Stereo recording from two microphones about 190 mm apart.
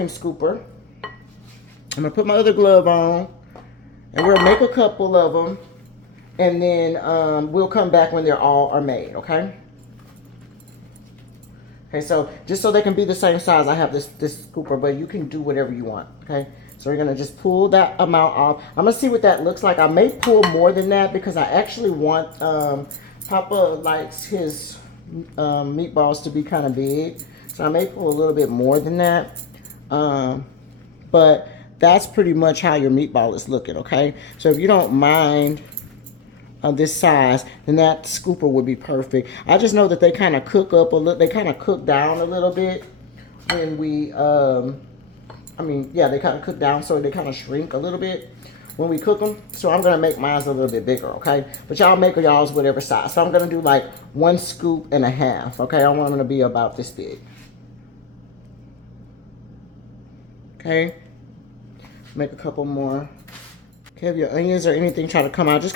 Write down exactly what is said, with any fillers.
scooper. I'm gonna put my other glove on, and we'll make a couple of them, and then um, we'll come back when they're all are made, okay? Okay, so just so they can be the same size, I have this, this scooper, but you can do whatever you want, okay? So we're gonna just pull that amount off. I'm gonna see what that looks like. I may pull more than that because I actually want, um, Papa likes his um, meatballs to be kind of big. So I may pull a little bit more than that. Um, but that's pretty much how your meatball is looking, okay? So if you don't mind uh, this size, then that scooper would be perfect. I just know that they kind of cook up a little, they kind of cook down a little bit when we, um, I mean, yeah, they kind of cook down, so they kind of shrink a little bit when we cook them. So I'm going to make mine a little bit bigger, okay? But y'all make y'all's whatever size. So I'm going to do like one scoop and a half, okay? I want them to be about this big. Okay? Make a couple more. Okay, if your onions or anything try to come out, just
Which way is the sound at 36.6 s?
70° left (ahead or behind).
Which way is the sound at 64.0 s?
65° left (ahead or behind).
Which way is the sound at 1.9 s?
65° left (ahead or behind).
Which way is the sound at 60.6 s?
65° left (ahead or behind).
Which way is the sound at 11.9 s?
50° left (ahead or behind).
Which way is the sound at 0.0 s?
60° left (ahead or behind).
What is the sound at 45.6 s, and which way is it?
Speech, 60° left (ahead or behind).